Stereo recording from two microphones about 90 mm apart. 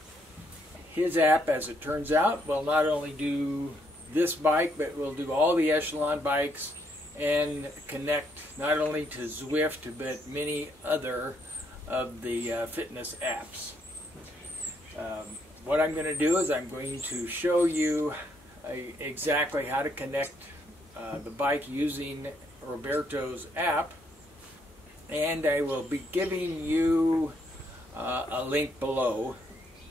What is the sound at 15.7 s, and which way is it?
Speech, 25° right (ahead or behind).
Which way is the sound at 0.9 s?
20° right (ahead or behind).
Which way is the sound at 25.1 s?
25° right (ahead or behind).